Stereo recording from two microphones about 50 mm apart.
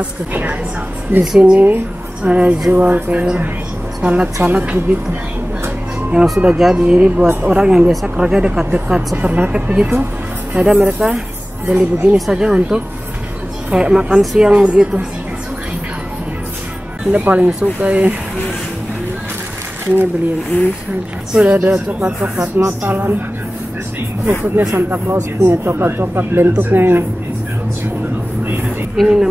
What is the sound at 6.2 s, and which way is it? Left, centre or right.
A woman's voice, right.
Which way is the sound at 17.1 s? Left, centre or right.
Right.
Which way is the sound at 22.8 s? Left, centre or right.
Right.